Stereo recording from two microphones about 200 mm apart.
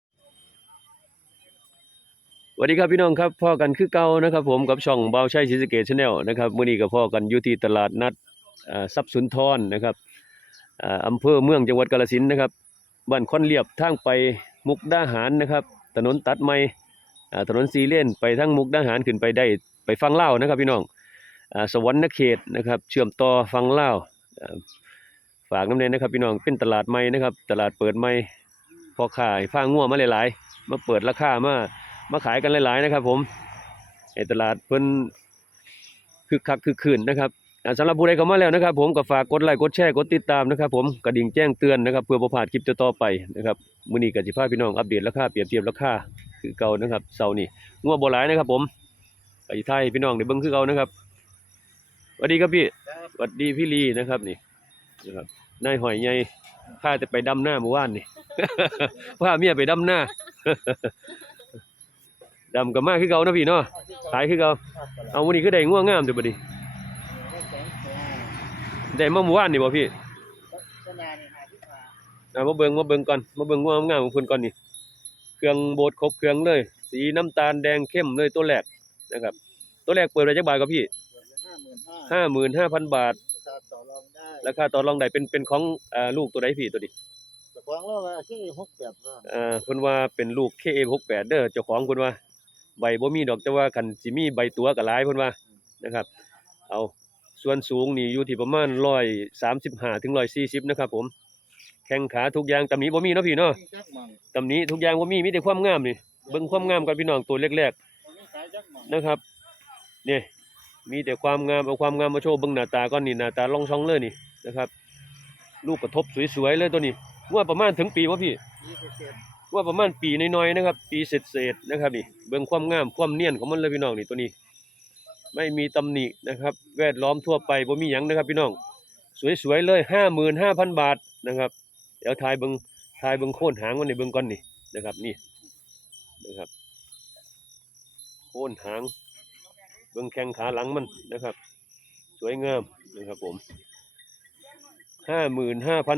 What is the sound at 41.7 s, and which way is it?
Speech, 5° left (ahead or behind).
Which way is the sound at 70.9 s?
50° left (ahead or behind).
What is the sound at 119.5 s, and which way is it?
Speech, 5° left (ahead or behind).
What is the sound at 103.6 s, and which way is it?
Speech, 55° right (ahead or behind).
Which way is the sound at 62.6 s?
10° left (ahead or behind).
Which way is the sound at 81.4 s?
55° left (ahead or behind).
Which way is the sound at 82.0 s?
Centre (ahead or behind).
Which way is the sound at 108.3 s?
50° right (ahead or behind).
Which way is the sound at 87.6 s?
15° left (ahead or behind).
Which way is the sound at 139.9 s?
10° right (ahead or behind).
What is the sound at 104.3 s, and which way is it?
Speech, 5° left (ahead or behind).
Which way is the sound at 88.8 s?
20° right (ahead or behind).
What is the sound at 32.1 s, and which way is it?
Speech, 10° left (ahead or behind).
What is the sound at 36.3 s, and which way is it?
Speech, centre (ahead or behind).